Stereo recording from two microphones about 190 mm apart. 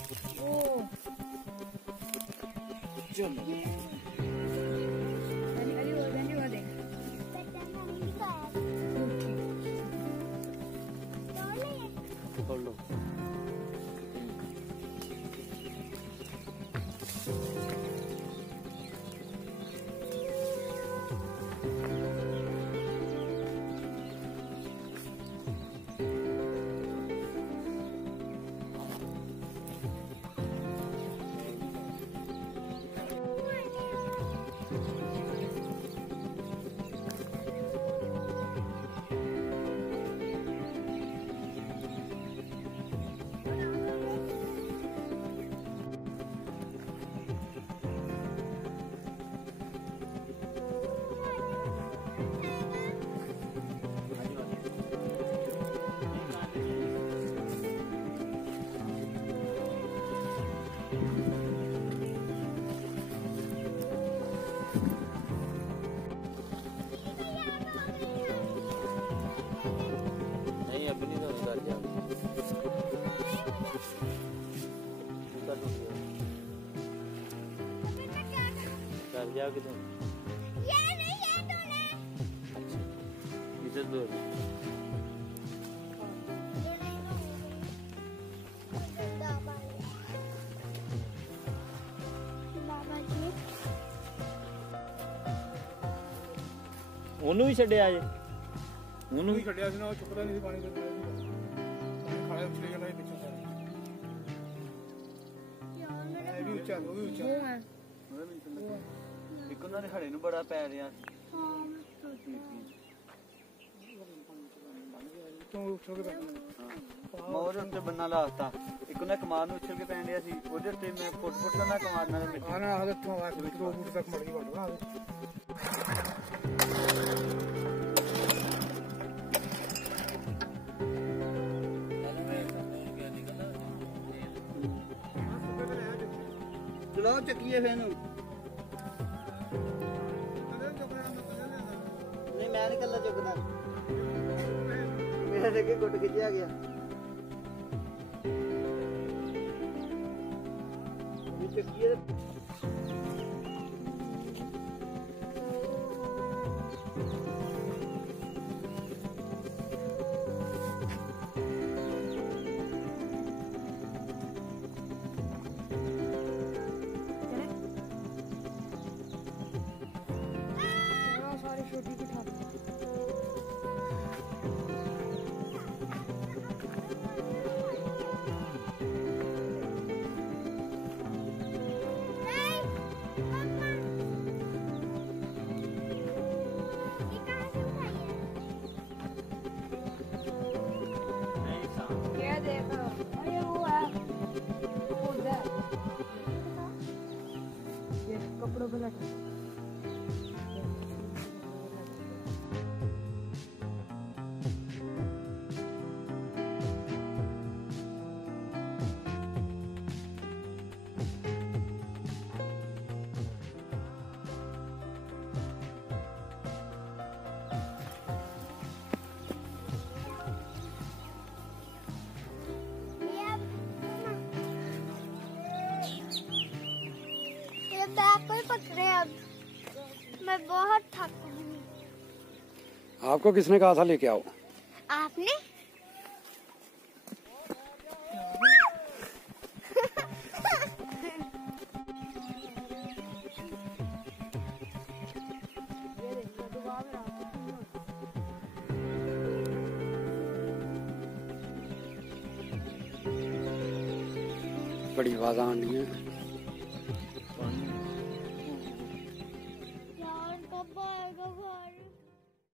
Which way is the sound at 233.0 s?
Centre (ahead or behind).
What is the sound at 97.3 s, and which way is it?
Speech, 45° right (ahead or behind).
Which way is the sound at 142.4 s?
25° right (ahead or behind).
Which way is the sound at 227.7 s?
20° left (ahead or behind).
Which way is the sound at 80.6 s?
40° left (ahead or behind).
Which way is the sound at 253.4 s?
20° right (ahead or behind).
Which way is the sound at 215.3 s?
Centre (ahead or behind).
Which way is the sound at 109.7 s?
5° right (ahead or behind).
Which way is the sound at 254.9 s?
Centre (ahead or behind).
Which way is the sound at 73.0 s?
25° left (ahead or behind).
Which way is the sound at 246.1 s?
Centre (ahead or behind).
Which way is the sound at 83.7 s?
10° right (ahead or behind).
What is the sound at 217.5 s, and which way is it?
Music, centre (ahead or behind).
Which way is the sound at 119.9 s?
Centre (ahead or behind).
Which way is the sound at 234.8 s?
Centre (ahead or behind).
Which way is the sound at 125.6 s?
15° right (ahead or behind).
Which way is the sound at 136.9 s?
65° right (ahead or behind).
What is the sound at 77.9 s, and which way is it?
Music, 40° left (ahead or behind).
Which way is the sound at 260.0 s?
30° left (ahead or behind).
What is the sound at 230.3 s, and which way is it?
Speech, 5° left (ahead or behind).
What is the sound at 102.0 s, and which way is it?
Music, centre (ahead or behind).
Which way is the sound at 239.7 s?
15° right (ahead or behind).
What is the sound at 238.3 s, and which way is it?
Music, 15° right (ahead or behind).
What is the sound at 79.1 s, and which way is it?
Music, 5° left (ahead or behind).